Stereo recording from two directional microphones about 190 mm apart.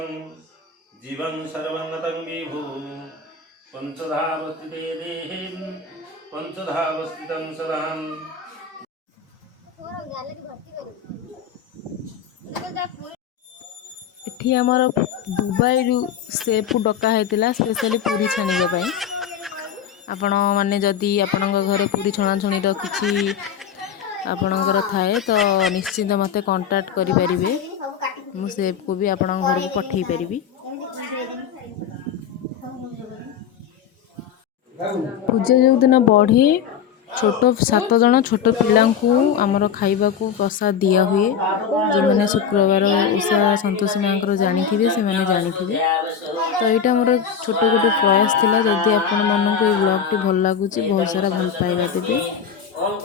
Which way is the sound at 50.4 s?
40° left (ahead or behind).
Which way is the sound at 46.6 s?
45° left (ahead or behind).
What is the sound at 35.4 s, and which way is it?
A woman's voice, 50° left (ahead or behind).